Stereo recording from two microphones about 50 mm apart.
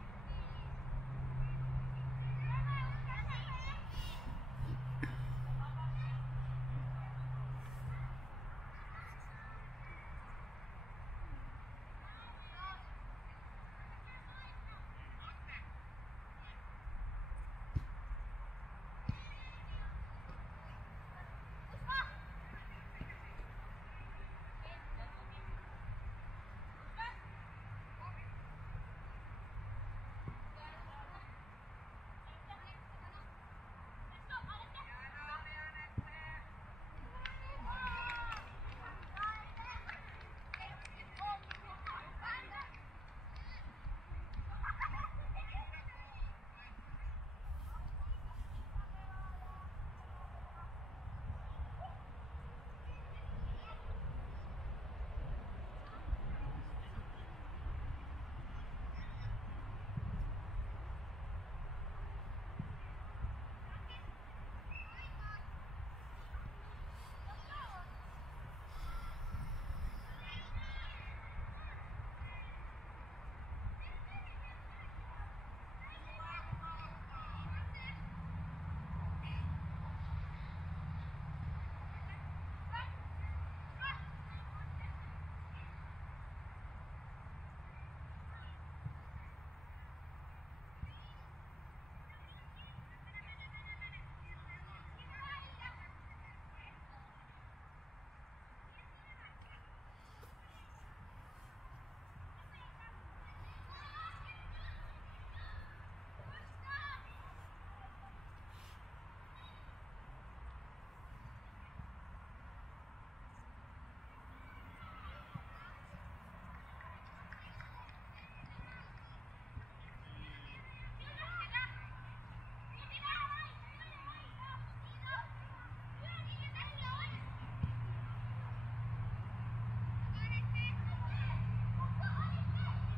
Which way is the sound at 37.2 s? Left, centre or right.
Centre.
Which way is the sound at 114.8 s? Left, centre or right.
Centre.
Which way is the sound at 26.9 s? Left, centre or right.
Centre.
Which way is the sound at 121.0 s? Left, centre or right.
Centre.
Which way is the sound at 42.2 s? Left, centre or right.
Centre.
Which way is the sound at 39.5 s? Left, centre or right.
Left.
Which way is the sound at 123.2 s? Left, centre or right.
Centre.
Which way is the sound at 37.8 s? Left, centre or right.
Centre.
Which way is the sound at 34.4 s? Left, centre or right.
Right.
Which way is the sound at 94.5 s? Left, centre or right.
Centre.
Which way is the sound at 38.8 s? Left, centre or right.
Centre.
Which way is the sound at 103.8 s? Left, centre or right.
Centre.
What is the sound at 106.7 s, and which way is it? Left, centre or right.
Children playing, centre.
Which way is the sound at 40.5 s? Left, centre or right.
Centre.